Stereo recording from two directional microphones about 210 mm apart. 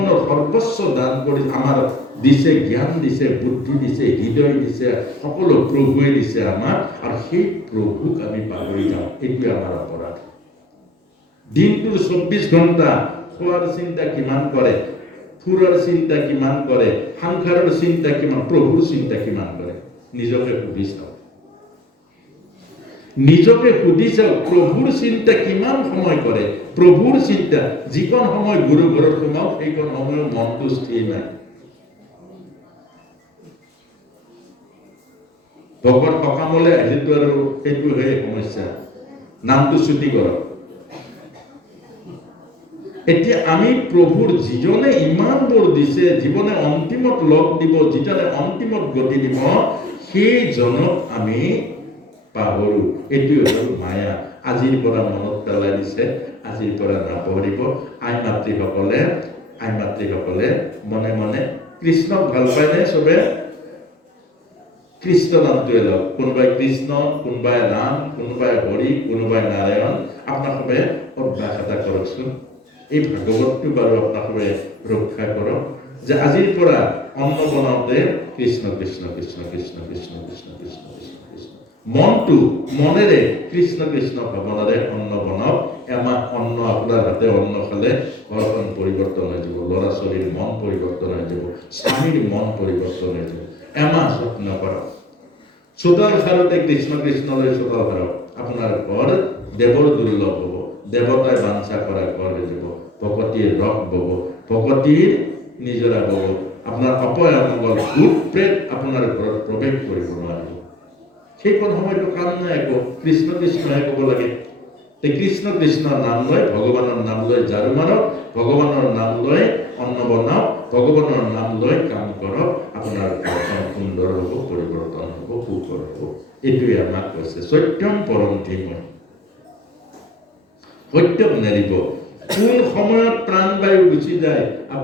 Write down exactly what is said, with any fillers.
সর্বস্ব দান কৰি আমাৰ দিছে, জ্ঞান দিছে, বুদ্ধি দিছে, হৃদয় দিছে, সকলো প্ৰভুৱে দিছে আমাৰ, আৰু সেই প্ৰভুক আমি পাহৰি যাওঁ। এইটোৱে আমাৰ অপৰাধ। দিনটোৰ চৌব্বিছ ঘণ্টা খোৱাৰ চিন্তা কিমান কৰে, ফুৰাৰ চিন্তা কিমান কৰে, সংসাৰৰ চিন্তা কিমান, প্ৰভুৰ চিন্তা কিমান কৰে? নিজকে সুধি চাওক, নিজকে সুধি চাওক, প্ৰভুৰ চিন্তা কিমান সময় কৰে? প্ৰভুৰ চিন্তা যিকণ সময় গুৰু ঘৰত সোমাও সেইকণ সময় মনটো স্থিৰ নাই। ভকত সকামলৈ আহিলেতো আৰু সেইটো সেই সমস্যা, নামটো ছুটি কৰক। এতিয়া আমি প্ৰভুৰ যিজনে ইমানবোৰ দিছে, জীৱনে অন্তিমত লগ দিব, যিজনে অন্তিমত গতি দিব, সেইজনক আমি পাহৰো। এইটোৱে হ'ল মায়া। আজিৰ পৰা মনত পেলাই দিছে, আজিৰ পৰা নাপাহৰিব। আই মাতৃসকলে আই মাতৃসকলে মনে মনে কৃষ্ণক ভাল পায়নে? চবে কৃষ্ণ নামটোৱে লওক। কোনোবাই কৃষ্ণ, কোনোবাই ৰাম, কোনোবাই হৰি, কোনোবাই নাৰায়ণ। আপোনালোকে অভ্যাস এটা কৰকচোন, এই ভাগৱতটো বাৰু আপোনালোকে ৰক্ষা কৰক, যে আজিৰ পৰা অন্ন বনাওঁতে কৃষ্ণ কৃষ্ণ কৃষ্ণ কৃষ্ণ কৃষ্ণ কৃষ্ণ কৃষ্ণ কৃষ্ণ কৃষ্ণ, মনটো মনেৰে কৃষ্ণ কৃষ্ণ ভাৱনাৰে অন্ন বনাওক। এমাহ অন্ন আপোনাৰ হাতে অন্ন খালে ঘৰখন পৰিৱৰ্তন হৈ যাব, ল'ৰা ছোৱালীৰ মন পৰিৱৰ্তন হৈ যাব, স্বামীৰ মন পৰিৱৰ্তন হৈ যাব। এমাহ যত্ন কৰক। চোতাল সাৰোতে কৃষ্ণ কৃষ্ণ লৈ চোতাল সাৰক। আপোনাৰ ঘৰ দেৱৰ দুৰ্লভ হ'ব, দেৱতাই বাঞ্ছা কৰা ঘৰ হৈ যাব। ভকতিৰ ৰস বব, ভকতিৰ নিজৰা বব। আপোনাৰ অপয় অমংগল ভূত প্ৰেত আপোনাৰ ঘৰত প্ৰৱেশ কৰিব নোৱাৰিব। সেইকণ সময়তো কাম নাই একো, কৃষ্ণ কৃষ্ণহে ক'ব লাগে। কৃষ্ণ কৃষ্ণ নাম লৈ, ভগৱানৰ নাম লৈ ঝাৰু মাৰক, ভগৱানৰ নাম লৈ অন্ন বনাওক, ভগৱানৰ নাম লৈ কাম কৰক। আপোনাৰ ঘৰখন সুন্দৰ হ'ব, পৰিৱৰ্তন হ'ব, সুখৰ হ'ব। এইটোৱে আমাক কৈছে সত্যম পৰম ধীমহি। সত্যক নেৰিব। কোন সময়ত প্ৰাণবায়ু গুচি যায়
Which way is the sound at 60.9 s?
50° left (ahead or behind).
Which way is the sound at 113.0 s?
50° left (ahead or behind).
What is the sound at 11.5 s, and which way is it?
A man's voice, 50° left (ahead or behind).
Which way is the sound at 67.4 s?
50° left (ahead or behind).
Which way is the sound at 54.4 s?
50° left (ahead or behind).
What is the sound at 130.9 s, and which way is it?
A man's voice, 50° left (ahead or behind).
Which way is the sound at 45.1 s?
50° left (ahead or behind).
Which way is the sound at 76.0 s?
50° left (ahead or behind).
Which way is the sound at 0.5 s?
50° left (ahead or behind).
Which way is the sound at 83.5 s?
50° left (ahead or behind).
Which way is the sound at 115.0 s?
50° left (ahead or behind).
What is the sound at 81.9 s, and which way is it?
A man's voice, 50° left (ahead or behind).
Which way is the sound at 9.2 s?
50° left (ahead or behind).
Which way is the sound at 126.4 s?
50° left (ahead or behind).